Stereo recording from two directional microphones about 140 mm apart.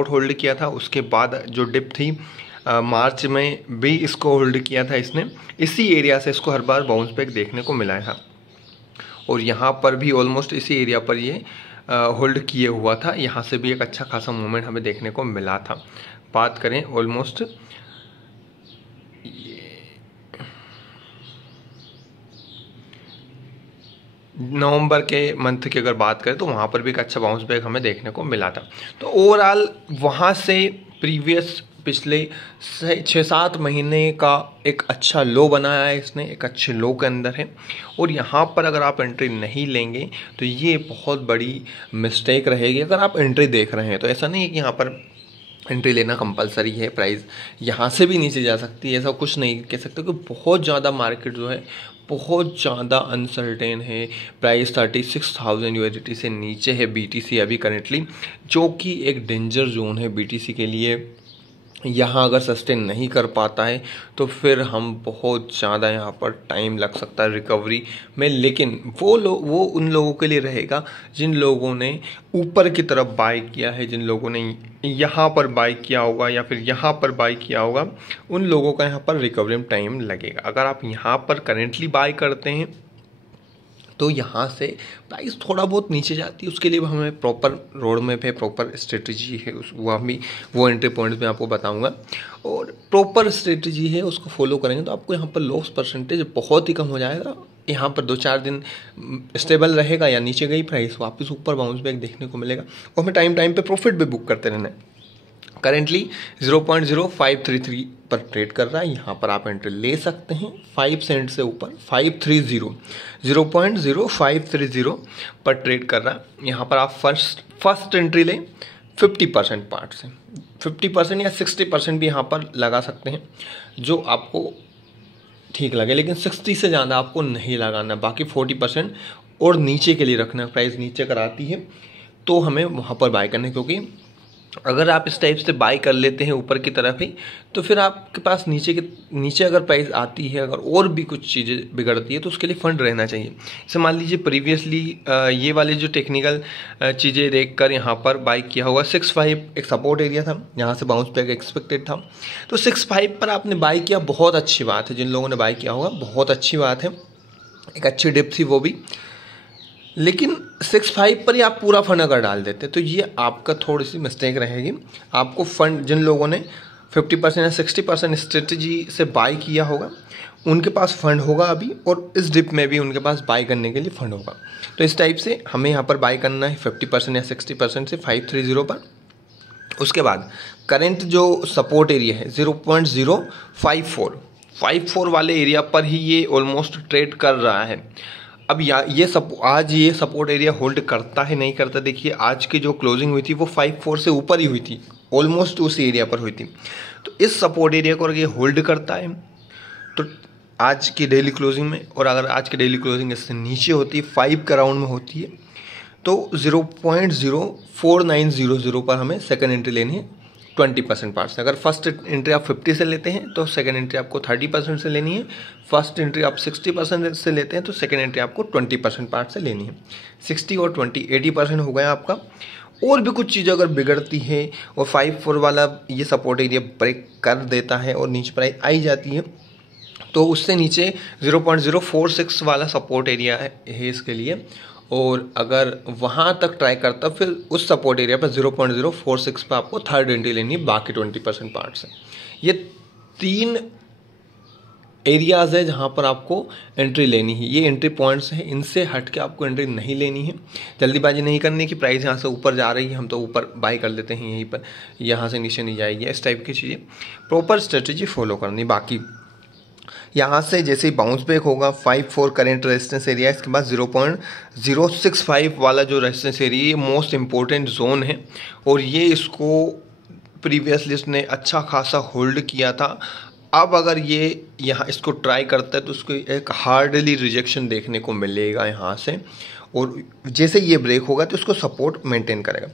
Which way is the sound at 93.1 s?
40° right (ahead or behind).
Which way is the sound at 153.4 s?
35° right (ahead or behind).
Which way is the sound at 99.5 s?
45° right (ahead or behind).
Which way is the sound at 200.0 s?
25° right (ahead or behind).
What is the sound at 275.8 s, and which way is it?
Speech, 25° right (ahead or behind).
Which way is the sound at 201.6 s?
5° right (ahead or behind).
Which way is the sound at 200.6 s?
20° right (ahead or behind).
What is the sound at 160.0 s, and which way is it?
Speech, 35° right (ahead or behind).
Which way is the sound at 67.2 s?
10° right (ahead or behind).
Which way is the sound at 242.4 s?
30° right (ahead or behind).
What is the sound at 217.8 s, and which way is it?
Speech, 10° right (ahead or behind).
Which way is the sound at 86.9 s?
30° right (ahead or behind).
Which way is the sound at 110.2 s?
45° right (ahead or behind).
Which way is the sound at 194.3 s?
45° right (ahead or behind).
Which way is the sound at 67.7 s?
30° right (ahead or behind).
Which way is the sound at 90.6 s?
40° right (ahead or behind).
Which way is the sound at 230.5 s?
30° right (ahead or behind).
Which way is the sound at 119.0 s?
40° right (ahead or behind).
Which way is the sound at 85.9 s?
40° right (ahead or behind).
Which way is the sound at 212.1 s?
25° right (ahead or behind).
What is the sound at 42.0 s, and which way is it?
Speech, 45° right (ahead or behind).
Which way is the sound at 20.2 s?
10° left (ahead or behind).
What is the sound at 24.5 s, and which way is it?
Speech, 5° left (ahead or behind).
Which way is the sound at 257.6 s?
30° right (ahead or behind).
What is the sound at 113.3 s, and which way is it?
A man's voice, 40° right (ahead or behind).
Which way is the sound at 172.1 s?
30° right (ahead or behind).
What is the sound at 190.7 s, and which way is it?
A man's voice, 5° left (ahead or behind).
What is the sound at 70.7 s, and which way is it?
Speech, 25° right (ahead or behind).